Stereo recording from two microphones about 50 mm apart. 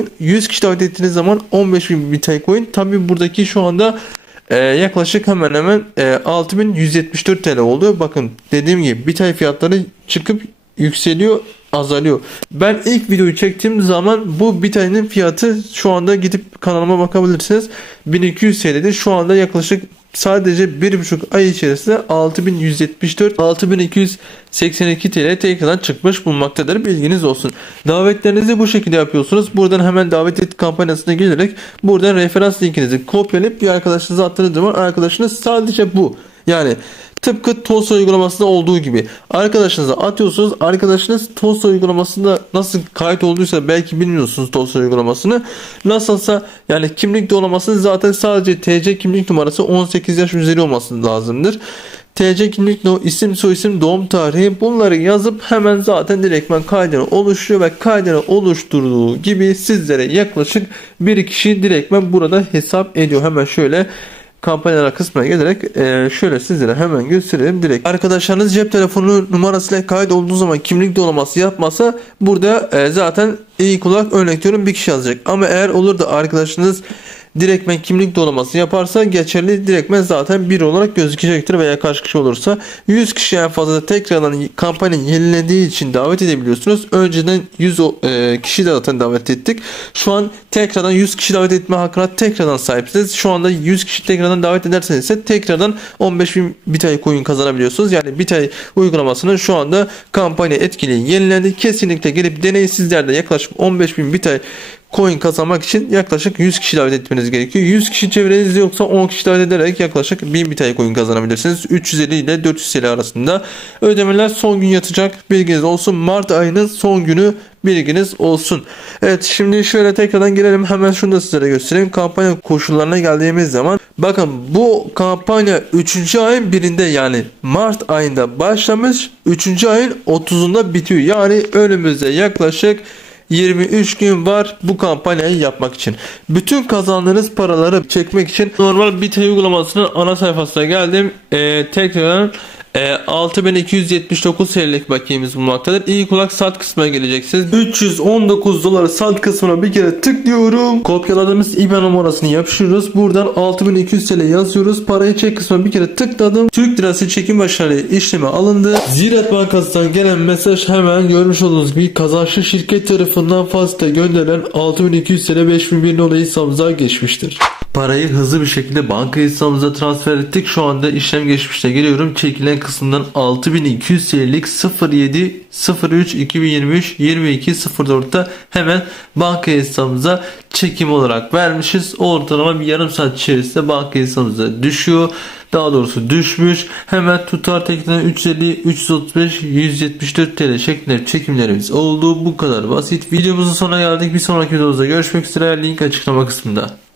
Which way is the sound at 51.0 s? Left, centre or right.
Centre.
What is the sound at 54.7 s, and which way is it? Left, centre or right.
Speech, left.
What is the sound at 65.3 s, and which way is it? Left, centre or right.
Speech, centre.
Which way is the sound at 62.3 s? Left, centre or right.
Left.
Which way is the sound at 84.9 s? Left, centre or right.
Centre.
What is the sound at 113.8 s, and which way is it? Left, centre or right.
Speech, left.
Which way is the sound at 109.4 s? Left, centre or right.
Centre.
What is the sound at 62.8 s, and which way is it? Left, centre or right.
Speech, left.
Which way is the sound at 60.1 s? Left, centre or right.
Centre.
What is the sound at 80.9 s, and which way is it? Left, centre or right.
Speech, centre.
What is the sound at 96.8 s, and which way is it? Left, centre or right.
Speech, right.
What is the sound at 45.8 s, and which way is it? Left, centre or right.
Speech, centre.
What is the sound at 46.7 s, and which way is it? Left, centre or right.
Speech, right.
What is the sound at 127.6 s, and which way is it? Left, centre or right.
Speech, right.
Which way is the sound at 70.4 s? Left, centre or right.
Left.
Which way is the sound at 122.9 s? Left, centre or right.
Right.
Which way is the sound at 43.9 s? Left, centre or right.
Right.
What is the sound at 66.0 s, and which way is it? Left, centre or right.
Speech, centre.